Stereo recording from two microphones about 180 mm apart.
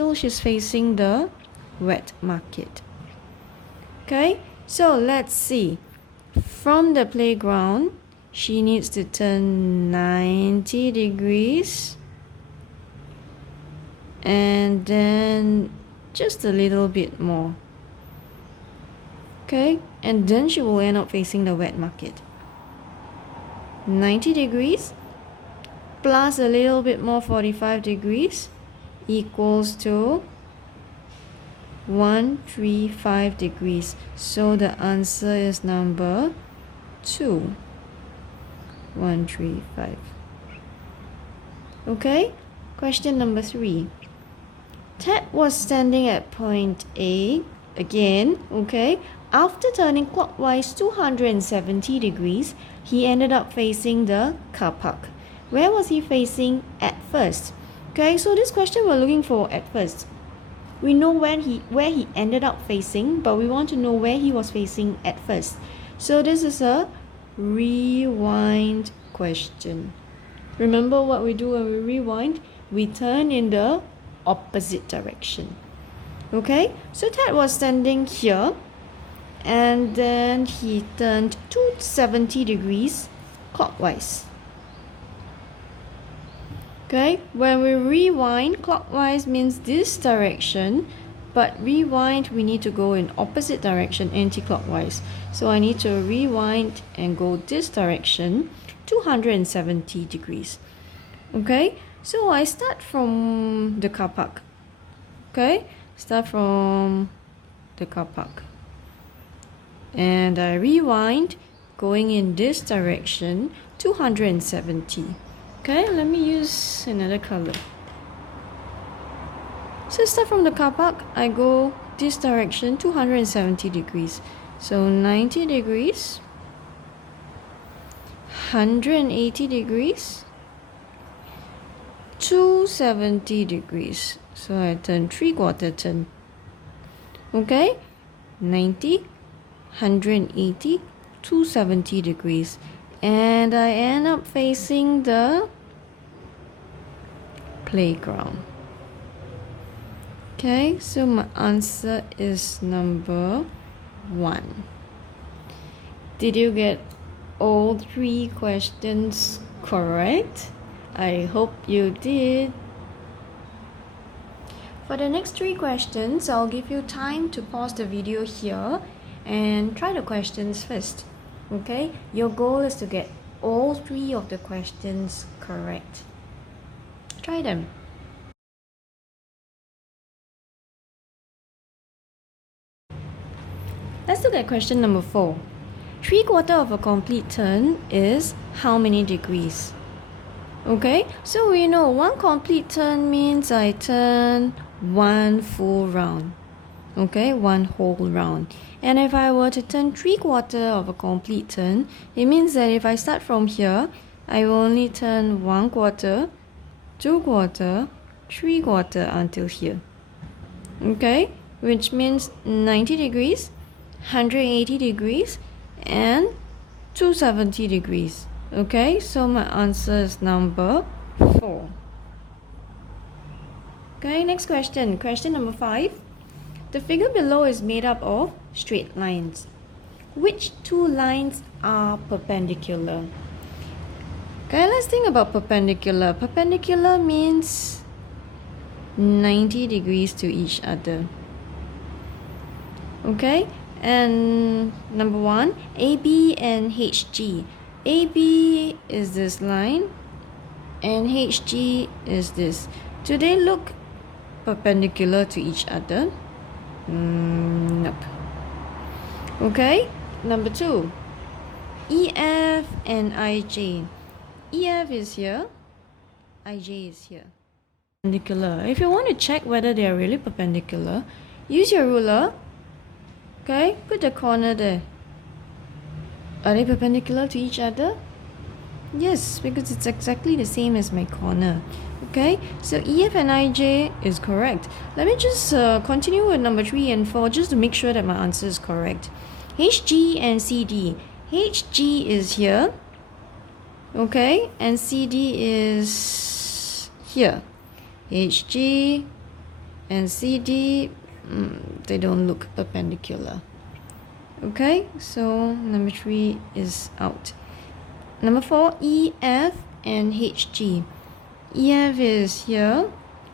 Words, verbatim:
She's facing the wet market. Okay, so let's see. From the playground, she needs to turn ninety degrees. And then just a little bit more. Okay, and then she will end up facing the wet market. ninety degrees plus a little bit more forty-five degrees equals to one hundred thirty-five degrees. So the answer is number two. one hundred thirty-five. Okay, question number three. Ted was standing at point A again, okay? After turning clockwise two hundred seventy degrees, he ended up facing the car park. Where was he facing at first? Okay, so this question we're looking for at first. We know when he where he ended up facing, but we want to know where he was facing at first. So this is a rewind question. Remember what we do when we rewind? We turn in the opposite direction. Okay, so Ted was standing here, and then he turned two hundred seventy degrees clockwise. Okay, when we rewind, clockwise means this direction, but rewind, we need to go in opposite direction, anti-clockwise. So I need to rewind and go this direction, two hundred seventy degrees. Okay, so I start from the car park. Okay, start from the car park. And I rewind, going in this direction, two hundred seventy. Okay, let me use another color. So start from the car park, I go this direction, two hundred seventy degrees. So ninety degrees, one hundred eighty degrees, two hundred seventy degrees. So I turn three quarter turn. Okay, ninety, one hundred eighty, two hundred seventy degrees. And I end up facing the playground. Okay, so my answer is number one. Did you get all three questions correct? I hope you did. For the next three questions, I'll give you time to pause the video here and try the questions first. Okay, your goal is to get all three of the questions correct. Try them. Let's look at question number four. Three quarter of a complete turn is how many degrees? Okay, so we know one complete turn means I turn one full round. Okay, one whole round. And if I were to turn three quarter of a complete turn, it means that if I start from here, I will only turn one quarter, two quarter, three quarter until here. Okay, which means ninety degrees, one hundred eighty degrees, and two hundred seventy degrees. Okay, so my answer is number four. Okay, next question. Question number five. The figure below is made up of straight lines. Which two lines are perpendicular? Okay, let's think about perpendicular. Perpendicular means ninety degrees to each other. Okay, and number one, A B and H G. A B is this line and H G is this. Do they look perpendicular to each other? Mm, nope. Okay, number two, E F and I J. E F is here, I J is here. Perpendicular. If you want to check whether they are really perpendicular, use your ruler. Okay, put the corner there. Are they perpendicular to each other? Yes, because it's exactly the same as my corner. Okay, so E F and I J is correct. Let me just uh, continue with number three and four just to make sure that my answer is correct. H G and C D. H G is here. Okay, and C D is here. H G and C D, mm, they don't look perpendicular. Okay, so number three is out. Number four, E F and H G. E F is here,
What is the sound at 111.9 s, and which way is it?
A woman's voice, 50° left (ahead or behind).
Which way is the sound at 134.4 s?
55° left (ahead or behind).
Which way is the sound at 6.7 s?
55° left (ahead or behind).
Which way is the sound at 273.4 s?
50° left (ahead or behind).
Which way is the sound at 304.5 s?
50° left (ahead or behind).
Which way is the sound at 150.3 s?
50° left (ahead or behind).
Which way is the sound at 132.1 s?
55° left (ahead or behind).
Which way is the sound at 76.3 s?
45° left (ahead or behind).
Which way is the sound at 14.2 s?
55° left (ahead or behind).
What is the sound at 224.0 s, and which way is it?
A woman's voice, 50° left (ahead or behind).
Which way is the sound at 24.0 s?
50° left (ahead or behind).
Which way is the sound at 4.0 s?
45° left (ahead or behind).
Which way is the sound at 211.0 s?
50° left (ahead or behind).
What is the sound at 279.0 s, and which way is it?
A woman's voice, 45° left (ahead or behind).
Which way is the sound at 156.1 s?
40° left (ahead or behind).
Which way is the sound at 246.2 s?
45° left (ahead or behind).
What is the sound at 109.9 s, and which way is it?
A woman's voice, 55° left (ahead or behind).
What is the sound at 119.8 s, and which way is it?
A woman's voice, 55° left (ahead or behind).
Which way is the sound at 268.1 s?
55° left (ahead or behind).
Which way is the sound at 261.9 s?
50° left (ahead or behind).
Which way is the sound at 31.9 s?
45° left (ahead or behind).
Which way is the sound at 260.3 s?
35° left (ahead or behind).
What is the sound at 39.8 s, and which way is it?
Speech, 50° left (ahead or behind).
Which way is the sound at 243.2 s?
50° left (ahead or behind).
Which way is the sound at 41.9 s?
50° left (ahead or behind).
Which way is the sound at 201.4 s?
55° left (ahead or behind).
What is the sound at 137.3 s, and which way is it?
A woman's voice, 55° left (ahead or behind).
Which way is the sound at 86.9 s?
40° left (ahead or behind).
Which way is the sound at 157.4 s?
40° left (ahead or behind).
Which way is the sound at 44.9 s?
45° left (ahead or behind).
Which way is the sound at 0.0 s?
60° left (ahead or behind).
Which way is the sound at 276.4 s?
45° left (ahead or behind).